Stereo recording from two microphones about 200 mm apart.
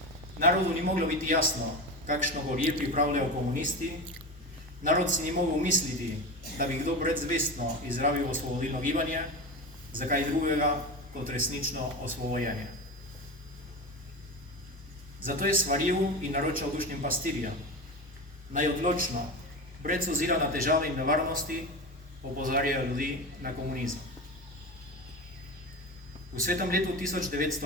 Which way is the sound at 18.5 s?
40° right (ahead or behind).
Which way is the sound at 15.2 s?
45° right (ahead or behind).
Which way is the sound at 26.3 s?
45° right (ahead or behind).